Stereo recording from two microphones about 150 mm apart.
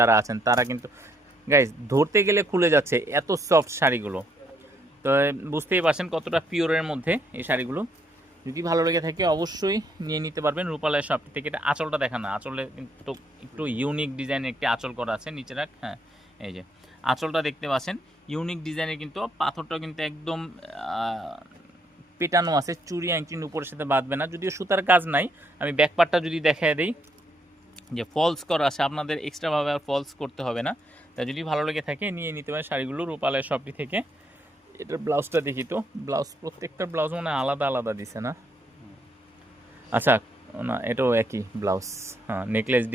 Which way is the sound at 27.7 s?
5° left (ahead or behind).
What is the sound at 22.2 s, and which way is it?
Speech, 20° right (ahead or behind).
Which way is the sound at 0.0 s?
20° right (ahead or behind).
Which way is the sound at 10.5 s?
5° right (ahead or behind).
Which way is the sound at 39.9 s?
15° right (ahead or behind).